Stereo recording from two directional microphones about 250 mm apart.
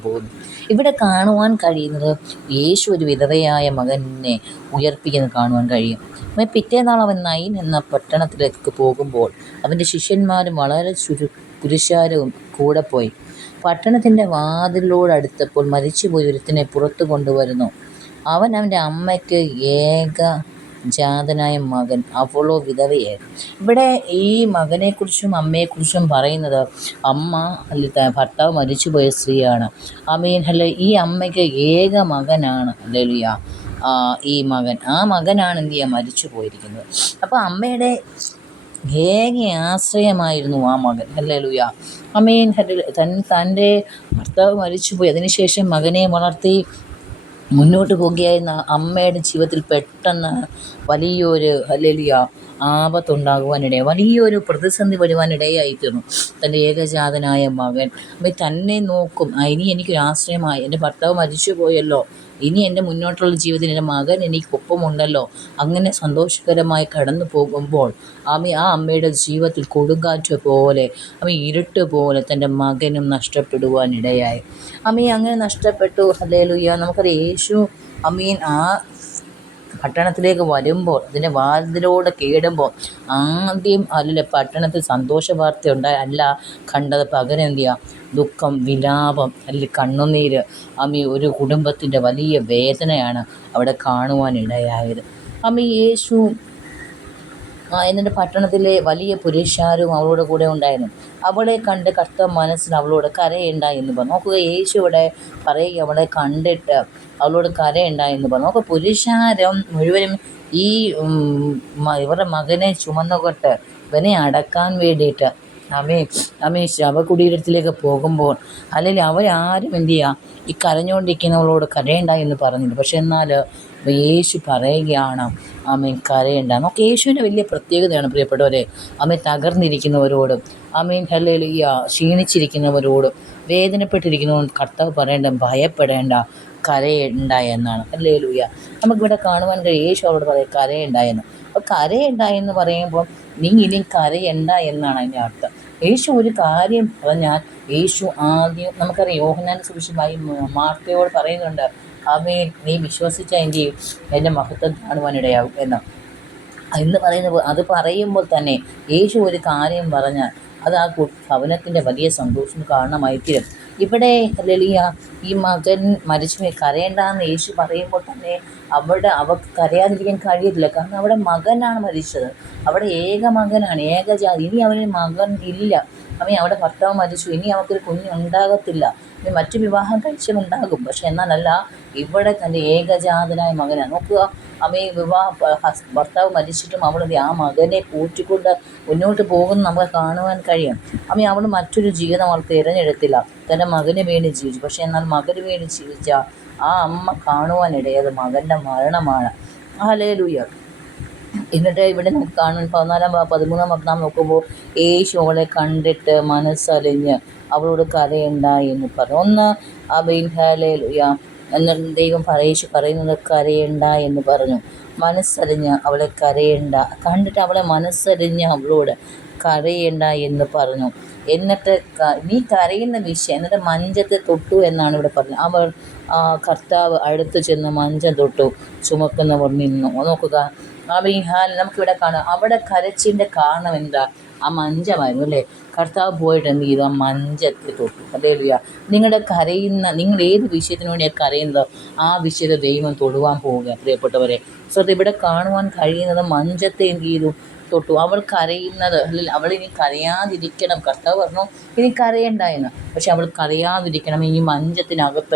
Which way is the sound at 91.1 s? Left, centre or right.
Centre.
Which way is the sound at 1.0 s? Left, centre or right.
Centre.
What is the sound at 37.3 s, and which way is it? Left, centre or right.
Speech, centre.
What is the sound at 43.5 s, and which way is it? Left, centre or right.
Speech, centre.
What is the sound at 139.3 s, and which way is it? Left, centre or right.
Speech, left.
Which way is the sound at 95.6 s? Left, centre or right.
Centre.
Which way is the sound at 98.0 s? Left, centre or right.
Centre.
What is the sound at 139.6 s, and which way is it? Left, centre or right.
A woman's voice, centre.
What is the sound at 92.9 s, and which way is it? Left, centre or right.
A woman's voice, centre.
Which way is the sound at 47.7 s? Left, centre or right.
Left.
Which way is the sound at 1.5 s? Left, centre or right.
Centre.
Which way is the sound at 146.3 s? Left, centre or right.
Left.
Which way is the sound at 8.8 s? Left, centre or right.
Centre.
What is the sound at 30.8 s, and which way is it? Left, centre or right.
Speech, centre.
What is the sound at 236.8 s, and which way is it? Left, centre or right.
Speech, left.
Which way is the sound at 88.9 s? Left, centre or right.
Centre.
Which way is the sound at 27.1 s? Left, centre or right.
Left.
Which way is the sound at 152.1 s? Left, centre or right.
Centre.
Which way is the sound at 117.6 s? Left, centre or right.
Centre.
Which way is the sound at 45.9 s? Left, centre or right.
Left.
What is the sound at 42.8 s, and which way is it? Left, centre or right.
Speech, left.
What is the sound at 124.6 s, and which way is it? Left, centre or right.
Speech, centre.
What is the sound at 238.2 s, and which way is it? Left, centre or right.
Speech, centre.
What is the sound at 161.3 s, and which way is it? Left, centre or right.
Speech, centre.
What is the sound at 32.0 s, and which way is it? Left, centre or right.
Speech, left.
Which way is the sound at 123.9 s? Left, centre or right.
Centre.